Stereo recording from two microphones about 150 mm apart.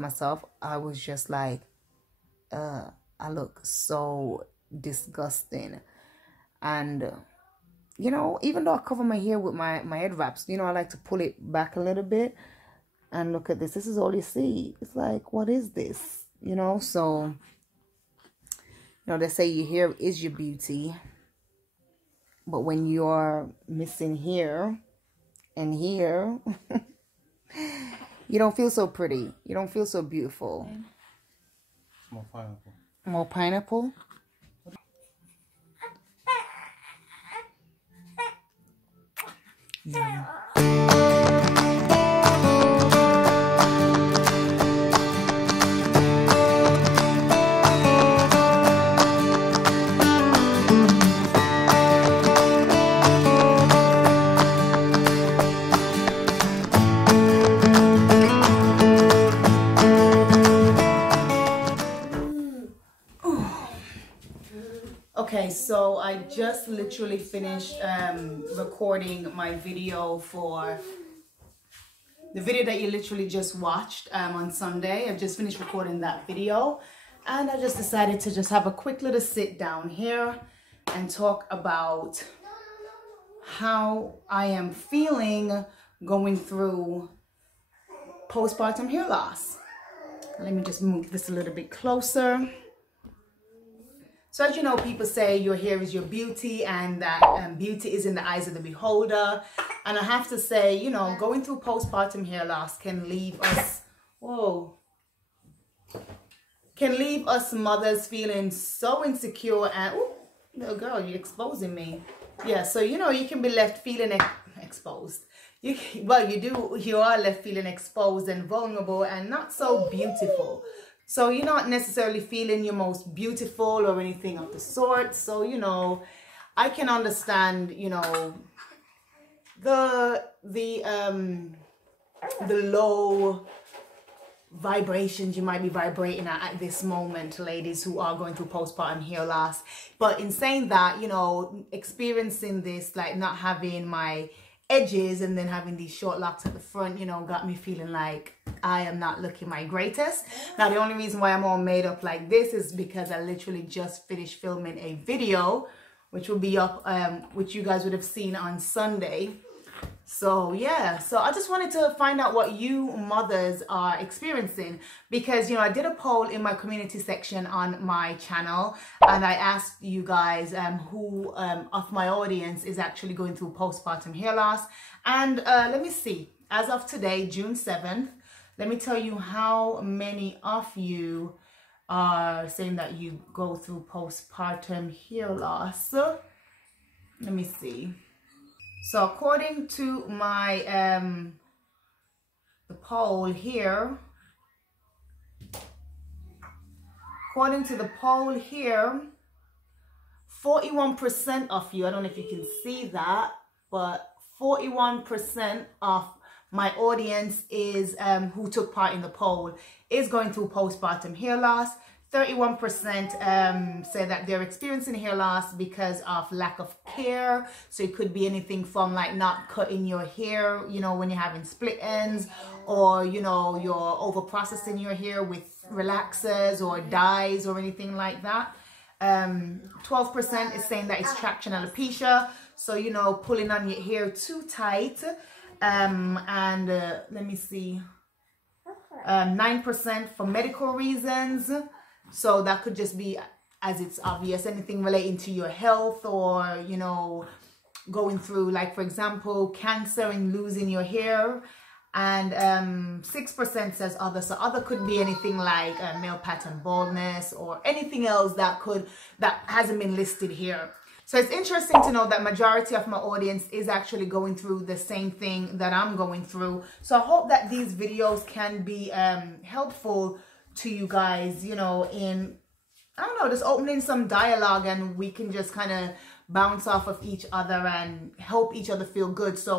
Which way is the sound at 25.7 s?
35° right (ahead or behind).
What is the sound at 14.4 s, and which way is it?
Speech, 15° right (ahead or behind).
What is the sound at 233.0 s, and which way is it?
Speech, 5° left (ahead or behind).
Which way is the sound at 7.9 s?
20° right (ahead or behind).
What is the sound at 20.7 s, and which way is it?
Speech, 30° right (ahead or behind).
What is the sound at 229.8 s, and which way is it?
A woman's voice, 10° left (ahead or behind).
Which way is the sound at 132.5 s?
Centre (ahead or behind).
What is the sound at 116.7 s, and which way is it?
A woman's voice, 5° left (ahead or behind).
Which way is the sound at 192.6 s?
10° left (ahead or behind).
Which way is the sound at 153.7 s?
5° left (ahead or behind).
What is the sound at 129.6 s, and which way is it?
A woman's voice, centre (ahead or behind).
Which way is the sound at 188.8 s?
10° left (ahead or behind).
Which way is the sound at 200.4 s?
Centre (ahead or behind).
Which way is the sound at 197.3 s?
10° left (ahead or behind).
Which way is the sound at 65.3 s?
Centre (ahead or behind).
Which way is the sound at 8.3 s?
25° right (ahead or behind).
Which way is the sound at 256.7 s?
5° left (ahead or behind).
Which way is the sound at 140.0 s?
Centre (ahead or behind).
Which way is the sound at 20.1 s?
10° right (ahead or behind).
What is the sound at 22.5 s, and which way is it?
Speech, 20° right (ahead or behind).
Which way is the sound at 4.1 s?
10° right (ahead or behind).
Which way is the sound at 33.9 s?
30° left (ahead or behind).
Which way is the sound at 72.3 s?
Centre (ahead or behind).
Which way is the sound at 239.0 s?
10° left (ahead or behind).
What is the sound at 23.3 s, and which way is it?
Speech, 5° right (ahead or behind).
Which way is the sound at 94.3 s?
Centre (ahead or behind).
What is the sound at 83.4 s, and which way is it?
Speech, centre (ahead or behind).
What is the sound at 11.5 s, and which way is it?
Speech, 5° right (ahead or behind).